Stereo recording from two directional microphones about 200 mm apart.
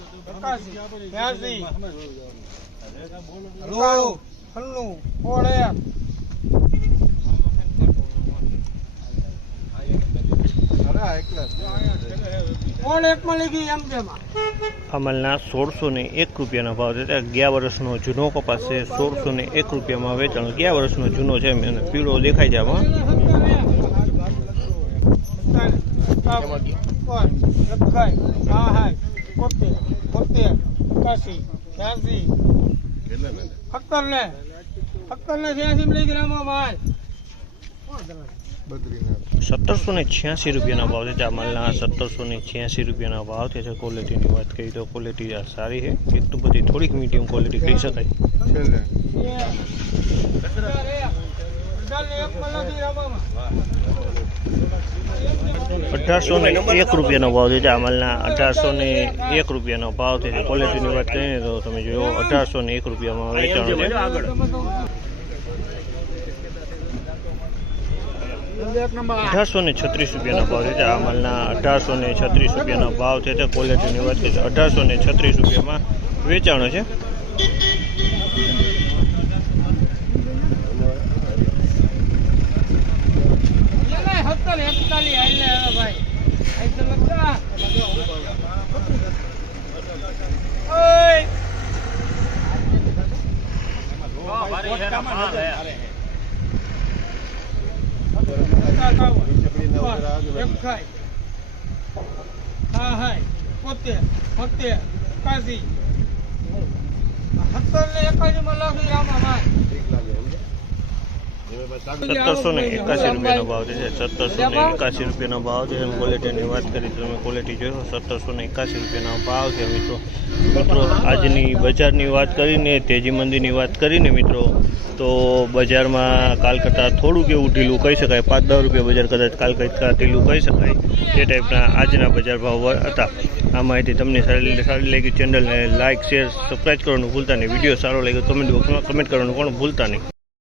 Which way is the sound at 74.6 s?
5° right (ahead or behind).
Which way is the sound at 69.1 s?
5° right (ahead or behind).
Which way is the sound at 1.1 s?
15° left (ahead or behind).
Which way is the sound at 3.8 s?
50° right (ahead or behind).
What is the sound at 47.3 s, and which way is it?
Speech, 5° right (ahead or behind).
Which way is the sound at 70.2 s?
Centre (ahead or behind).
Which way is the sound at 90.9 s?
5° right (ahead or behind).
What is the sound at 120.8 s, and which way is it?
Speech, 5° right (ahead or behind).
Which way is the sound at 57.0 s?
5° right (ahead or behind).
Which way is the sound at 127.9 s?
10° right (ahead or behind).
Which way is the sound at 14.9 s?
10° right (ahead or behind).